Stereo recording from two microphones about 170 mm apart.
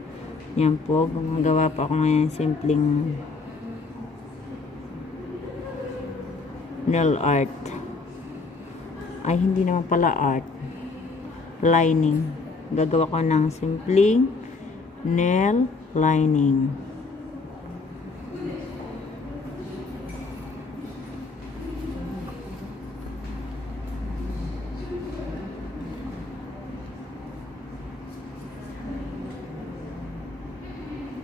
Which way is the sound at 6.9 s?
40° left (ahead or behind).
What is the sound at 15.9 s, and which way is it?
Speech, 45° left (ahead or behind).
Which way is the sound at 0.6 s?
40° left (ahead or behind).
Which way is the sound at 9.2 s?
45° left (ahead or behind).